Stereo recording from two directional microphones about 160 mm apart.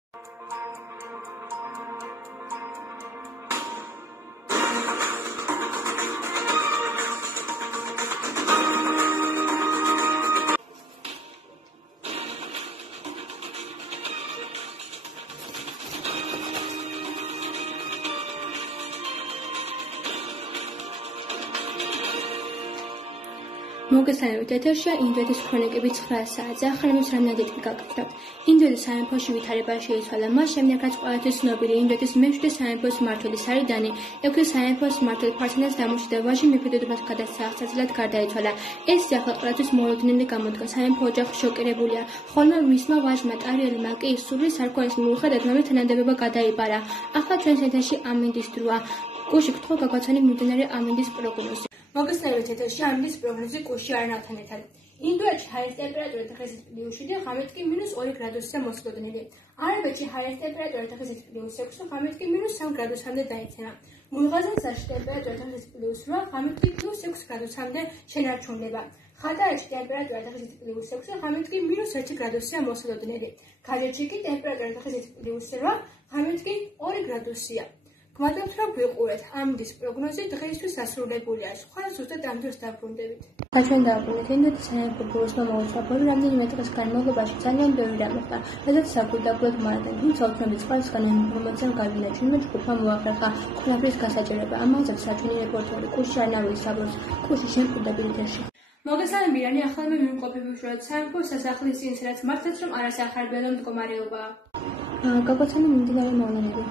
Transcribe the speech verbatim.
მოგესალმებით ეთერშია ინდოეთის ქრონიკების ცხრა საათზე ახალი მის რამდენადით გაგაგებთ. ინდოეთის სამეფოში ვითარება შეიცვალა მას შემდეგ, რაც ყველასთვის ცნობილი ინდოეთის მეშვიდე სამეფოს მმართველი სარიდანი ექვსი სამეფოს მმართველ ფარსანას დამუში და ვაჟი მეფედუდებას გადასახსაზრდად გარდაიცვალა. ეს ახლა ყველასთვის მოულოდნელი გამოდგა. სამეფო ოჯახი შოკირებულია, ხოლო მისმა ვაჟმა ტარიელმა კი სულის არქონის მიუხედავად მამის თანამდებობა გადაიბარა. ახლა ჩვენს ეთერში ამინდის დროა. კუში გთხოვ გაგვაცანი მიმდინარე ამინდის პროგნოზი. მოგესალმებით ეთერში ამინდის პროგნოზი კუში არნავთან ერთად. ინდოეთში ჰაერის ტემპერატურა დღესაც პლუს შვიდი, ღამით კი მინუს ორი გრადუსზე მოსლოდნელი. არაბეთში ჰაერის ტემპერატურა დღესაც პლუს ექვსი, ღამით კი მინუს სამი გრადუსამდე დაიცემა. მულღაზანსაში ტემპერატურა დღესაც პლუს რვა, ღამით კი პლუს ექვსი გრადუსამდე შენარჩუნდება. ხადარეთში ტემპერატურა დღესაც პლუს ექვსი, ღამით კი მინუს ერთი გრადუსია მოსლოდნელი. ქაჯეთში კი ტემპერატურა დღესაც პლუს რვა, ღამით კი ორი გრადუსია. გმადლობთ რომ ვიყურეთ ამინდის პროგნოზი დღეისთვის დასრულებულია. სხვა ზუსტად ამ დროს დავბრუნდებით. ჩვენ დავბრუნდით ინდოეთის სამეფო ბოლოსმა მოუწვა ბევრი რამდენიმე დღის განმავლობაში ძალიან ბევრი რამ მოხდა, რადგან საკუთრებულად მარადან თუმცა უცნობი წყაროსგან ინფორმაციამ გავინა ჩვენმა ჯგუფმა მოახერხა ყველაფრის გასაჭირება. ამაზე საჩვენი რეპორტერი კუში არნავის საბოს კუში შემკვიდრებით ეთერში. მოგესალმებით ირანი ახლა მე მიმყოფები უშუალოდ სამეფო სასახლის წინ, სადაც მართლაც რომ არასახარბიელო მდგომარეობაა. გაგვაცანი მიმდინარე მოვლენები.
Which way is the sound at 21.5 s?
40° right (ahead or behind).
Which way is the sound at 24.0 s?
Centre (ahead or behind).